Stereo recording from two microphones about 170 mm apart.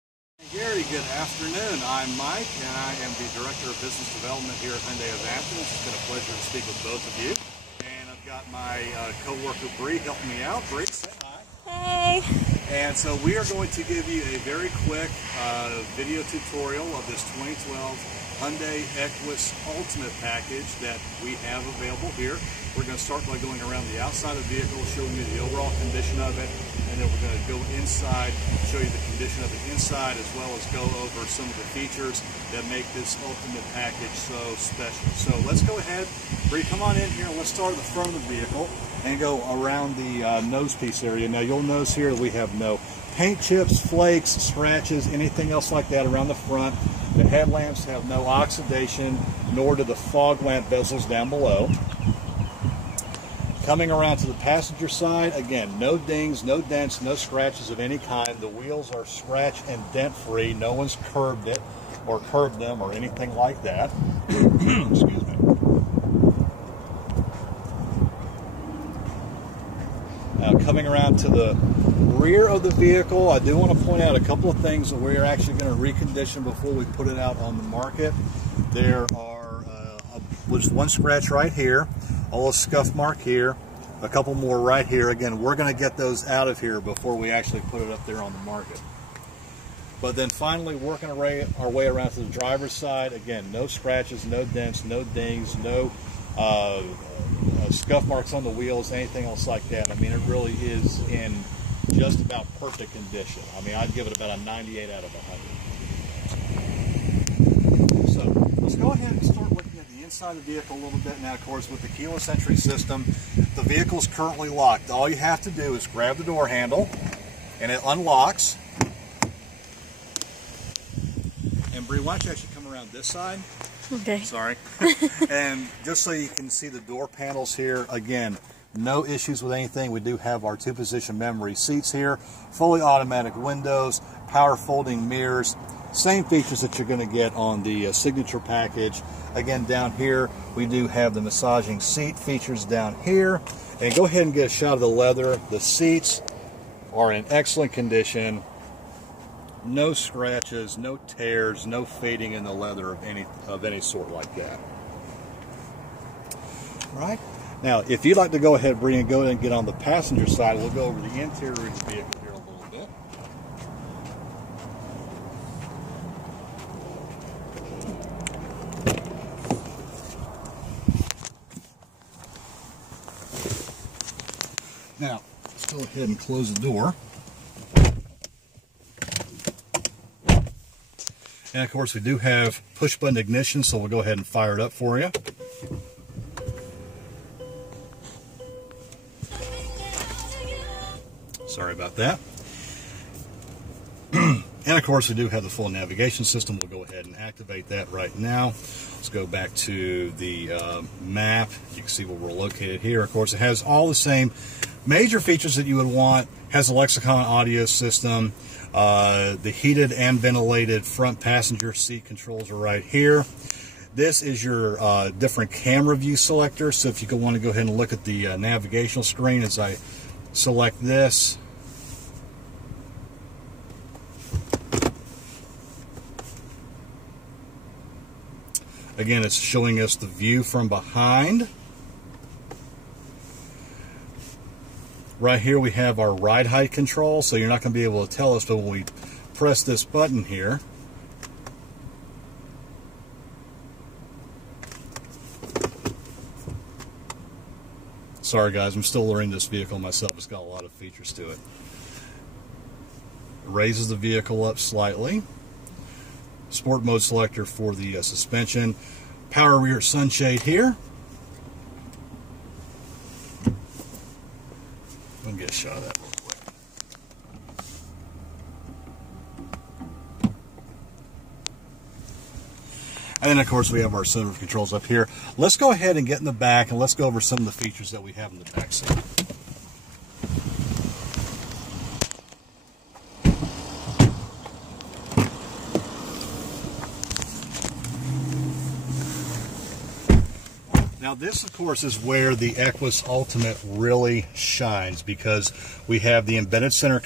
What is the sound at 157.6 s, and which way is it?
Speech, 45° left (ahead or behind).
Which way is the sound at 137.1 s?
35° left (ahead or behind).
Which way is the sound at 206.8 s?
45° right (ahead or behind).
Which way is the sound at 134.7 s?
15° left (ahead or behind).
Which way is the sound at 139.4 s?
20° left (ahead or behind).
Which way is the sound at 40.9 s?
45° left (ahead or behind).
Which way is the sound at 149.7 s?
40° left (ahead or behind).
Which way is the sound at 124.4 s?
10° left (ahead or behind).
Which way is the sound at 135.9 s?
35° left (ahead or behind).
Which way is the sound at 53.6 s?
35° left (ahead or behind).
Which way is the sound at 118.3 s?
Centre (ahead or behind).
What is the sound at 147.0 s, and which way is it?
Speech, 40° left (ahead or behind).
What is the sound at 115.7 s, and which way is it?
Speech, centre (ahead or behind).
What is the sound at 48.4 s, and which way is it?
Speech, 45° left (ahead or behind).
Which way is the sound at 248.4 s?
75° right (ahead or behind).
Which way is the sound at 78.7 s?
10° left (ahead or behind).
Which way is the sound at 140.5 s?
5° right (ahead or behind).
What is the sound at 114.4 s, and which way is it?
Speech, 20° left (ahead or behind).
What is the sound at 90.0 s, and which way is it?
Speech, 25° left (ahead or behind).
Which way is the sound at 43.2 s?
35° left (ahead or behind).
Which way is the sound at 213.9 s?
75° right (ahead or behind).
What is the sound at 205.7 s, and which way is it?
Speech, 60° right (ahead or behind).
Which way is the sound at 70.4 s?
45° left (ahead or behind).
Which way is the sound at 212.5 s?
60° right (ahead or behind).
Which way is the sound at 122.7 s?
5° left (ahead or behind).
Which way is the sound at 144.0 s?
30° left (ahead or behind).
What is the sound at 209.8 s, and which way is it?
A man's voice, 75° right (ahead or behind).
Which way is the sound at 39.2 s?
20° left (ahead or behind).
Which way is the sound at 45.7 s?
40° left (ahead or behind).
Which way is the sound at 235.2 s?
65° right (ahead or behind).